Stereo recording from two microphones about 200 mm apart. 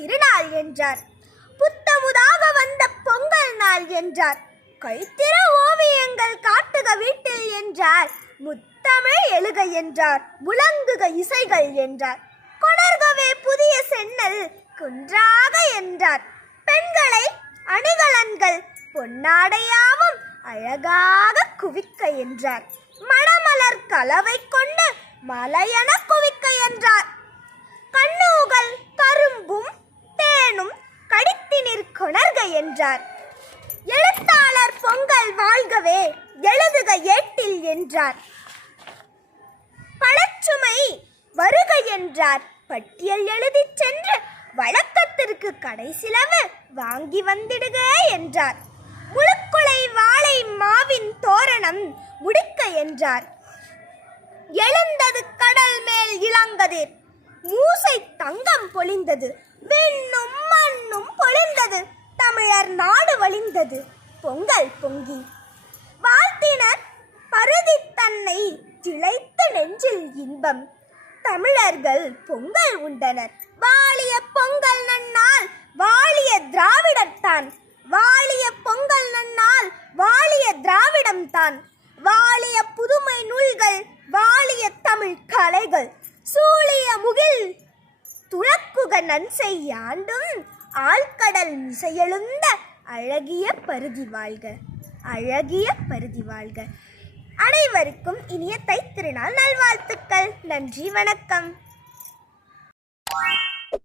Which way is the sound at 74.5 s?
10° right (ahead or behind).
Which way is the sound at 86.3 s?
10° right (ahead or behind).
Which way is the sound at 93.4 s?
5° right (ahead or behind).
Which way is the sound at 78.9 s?
10° right (ahead or behind).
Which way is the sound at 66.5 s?
10° right (ahead or behind).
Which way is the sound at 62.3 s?
10° right (ahead or behind).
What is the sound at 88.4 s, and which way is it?
A woman's voice, 5° right (ahead or behind).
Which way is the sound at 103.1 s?
Centre (ahead or behind).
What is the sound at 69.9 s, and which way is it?
A woman's voice, 15° left (ahead or behind).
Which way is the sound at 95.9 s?
5° right (ahead or behind).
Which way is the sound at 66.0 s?
10° right (ahead or behind).